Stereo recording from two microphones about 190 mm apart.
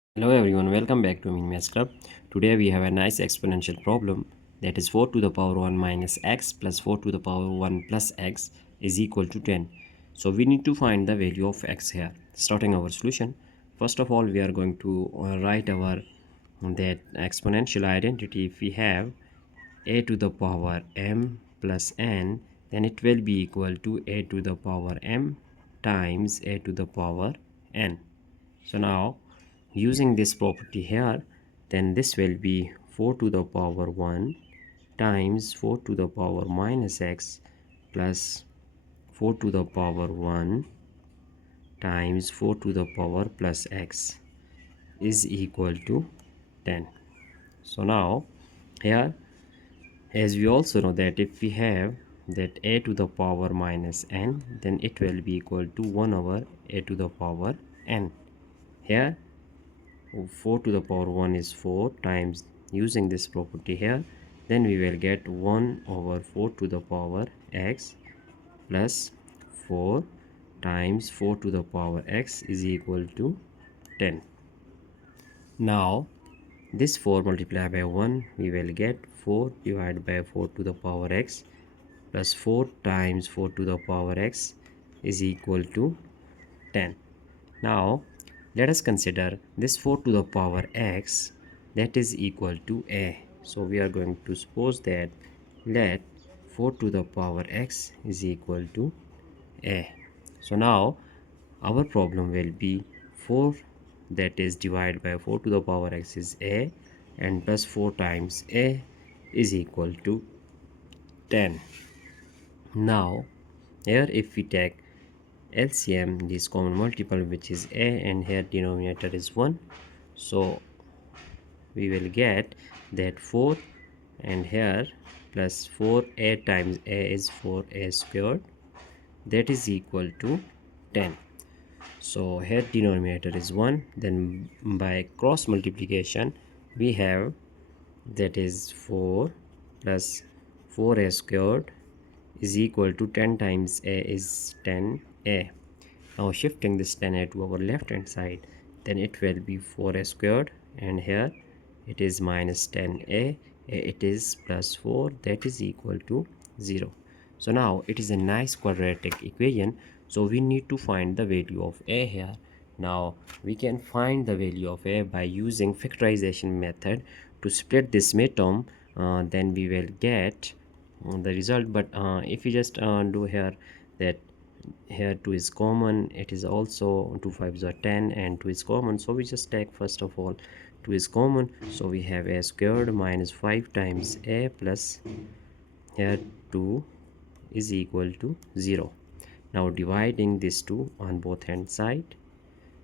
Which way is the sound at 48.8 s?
50° left (ahead or behind).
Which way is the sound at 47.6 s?
35° left (ahead or behind).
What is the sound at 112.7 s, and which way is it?
Speech, 50° left (ahead or behind).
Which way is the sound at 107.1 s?
55° left (ahead or behind).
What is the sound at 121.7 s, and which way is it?
Speech, 55° left (ahead or behind).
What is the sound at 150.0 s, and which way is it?
Speech, 55° left (ahead or behind).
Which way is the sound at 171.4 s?
45° left (ahead or behind).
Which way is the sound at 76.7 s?
50° left (ahead or behind).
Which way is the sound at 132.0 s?
50° left (ahead or behind).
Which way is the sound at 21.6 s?
50° left (ahead or behind).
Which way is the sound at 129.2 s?
55° left (ahead or behind).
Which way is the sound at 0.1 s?
30° left (ahead or behind).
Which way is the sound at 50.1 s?
50° left (ahead or behind).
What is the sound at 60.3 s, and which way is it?
Speech, 55° left (ahead or behind).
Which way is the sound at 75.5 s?
40° left (ahead or behind).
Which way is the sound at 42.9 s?
50° left (ahead or behind).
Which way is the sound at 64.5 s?
55° left (ahead or behind).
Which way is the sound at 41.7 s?
50° left (ahead or behind).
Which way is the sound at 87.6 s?
45° left (ahead or behind).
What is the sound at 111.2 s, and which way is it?
Speech, 45° left (ahead or behind).